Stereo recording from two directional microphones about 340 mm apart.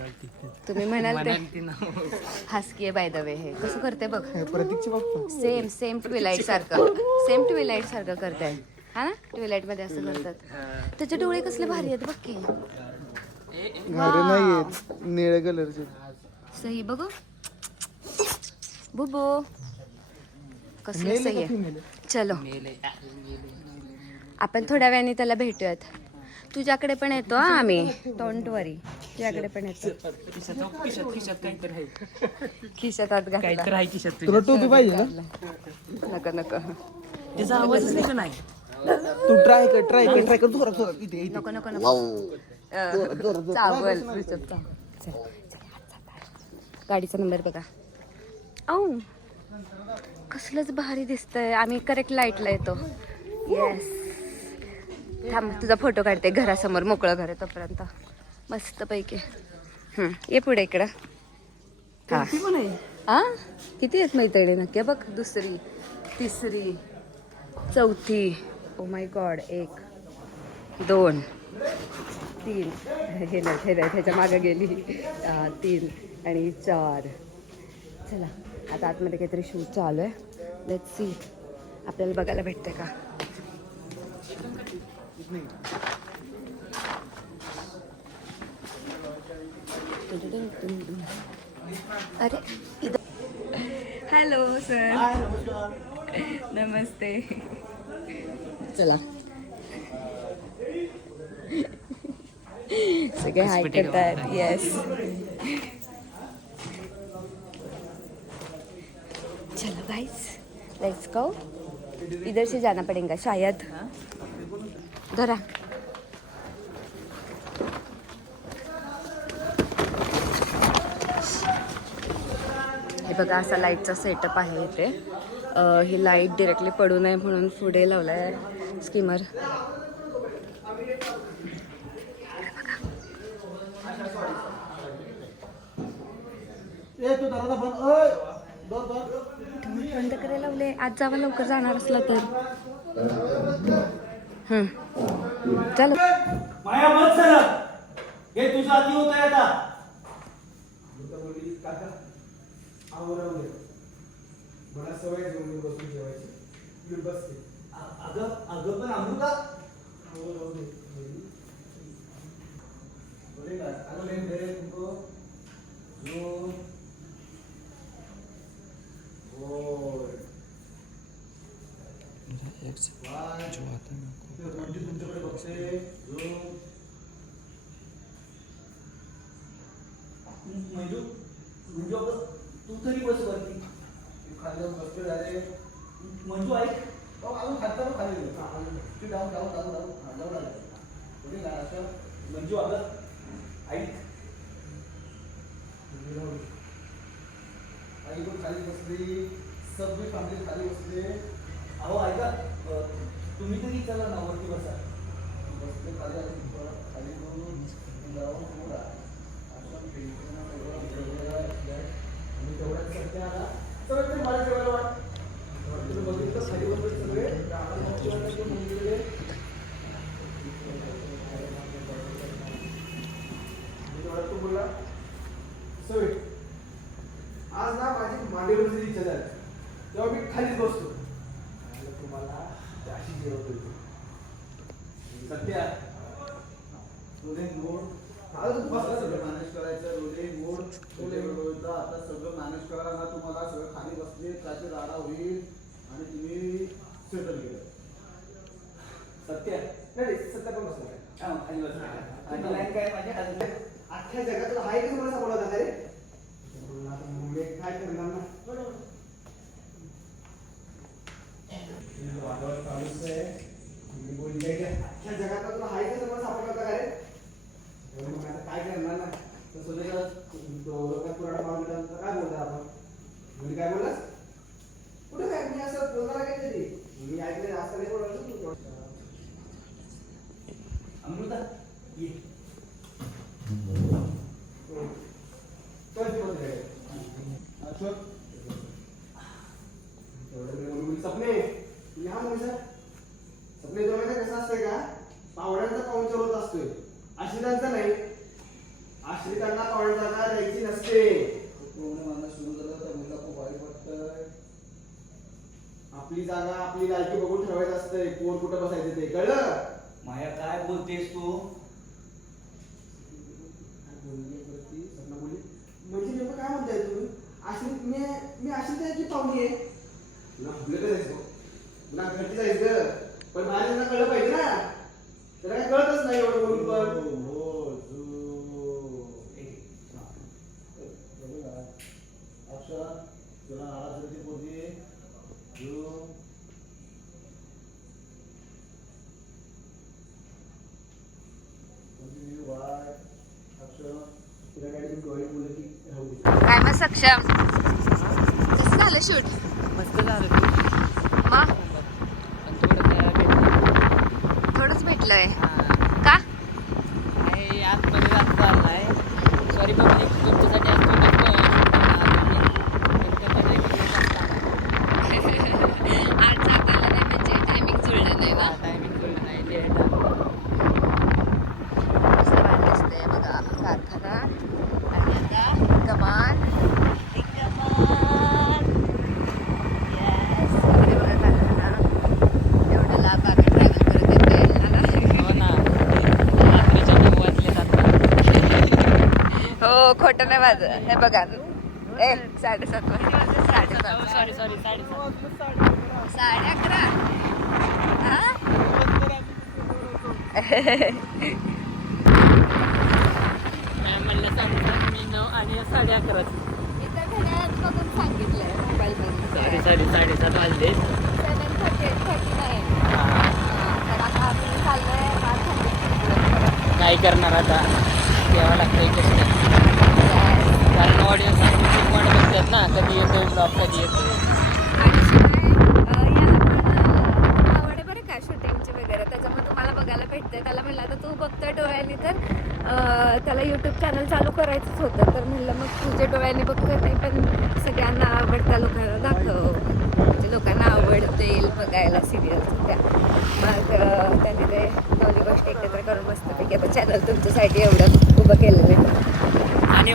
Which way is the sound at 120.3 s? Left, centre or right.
Left.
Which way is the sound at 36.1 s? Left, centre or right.
Centre.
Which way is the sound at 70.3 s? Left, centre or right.
Centre.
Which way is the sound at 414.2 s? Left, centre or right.
Centre.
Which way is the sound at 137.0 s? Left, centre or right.
Centre.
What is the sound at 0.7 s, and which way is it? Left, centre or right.
Speech, centre.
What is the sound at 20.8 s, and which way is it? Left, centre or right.
Speech, centre.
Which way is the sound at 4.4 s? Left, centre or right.
Centre.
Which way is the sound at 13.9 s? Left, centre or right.
Centre.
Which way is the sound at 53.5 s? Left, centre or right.
Centre.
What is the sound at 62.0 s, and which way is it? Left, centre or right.
A woman's voice, centre.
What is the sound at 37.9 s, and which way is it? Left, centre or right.
A woman's voice, centre.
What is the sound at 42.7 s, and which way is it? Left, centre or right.
A woman's voice, centre.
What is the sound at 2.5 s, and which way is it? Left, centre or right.
Speech, centre.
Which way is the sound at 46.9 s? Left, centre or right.
Centre.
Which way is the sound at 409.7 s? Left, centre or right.
Right.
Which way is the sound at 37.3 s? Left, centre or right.
Centre.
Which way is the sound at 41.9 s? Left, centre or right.
Centre.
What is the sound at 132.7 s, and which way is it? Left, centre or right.
Frog, centre.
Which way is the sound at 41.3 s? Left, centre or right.
Centre.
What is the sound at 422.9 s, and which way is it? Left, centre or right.
Speech, centre.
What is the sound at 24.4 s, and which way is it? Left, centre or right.
A woman's voice, centre.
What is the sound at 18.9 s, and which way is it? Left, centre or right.
Speech, centre.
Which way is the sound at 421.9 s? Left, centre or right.
Centre.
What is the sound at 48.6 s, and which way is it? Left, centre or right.
A woman's voice, centre.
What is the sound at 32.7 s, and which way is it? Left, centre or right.
Speech, centre.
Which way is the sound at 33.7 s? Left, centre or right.
Centre.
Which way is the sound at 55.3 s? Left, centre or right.
Centre.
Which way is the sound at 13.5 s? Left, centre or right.
Centre.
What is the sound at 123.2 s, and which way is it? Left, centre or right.
Speech, centre.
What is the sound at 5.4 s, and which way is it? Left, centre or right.
Speech, centre.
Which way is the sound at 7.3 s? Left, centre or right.
Centre.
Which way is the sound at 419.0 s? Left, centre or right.
Centre.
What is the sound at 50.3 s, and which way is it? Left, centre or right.
A woman's voice, centre.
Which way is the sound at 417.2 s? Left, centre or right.
Centre.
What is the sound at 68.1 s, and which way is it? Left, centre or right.
A woman's voice, centre.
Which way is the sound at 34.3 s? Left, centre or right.
Centre.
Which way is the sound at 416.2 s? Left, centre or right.
Centre.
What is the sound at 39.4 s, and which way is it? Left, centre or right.
Speech, centre.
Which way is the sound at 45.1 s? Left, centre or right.
Centre.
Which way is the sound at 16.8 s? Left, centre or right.
Centre.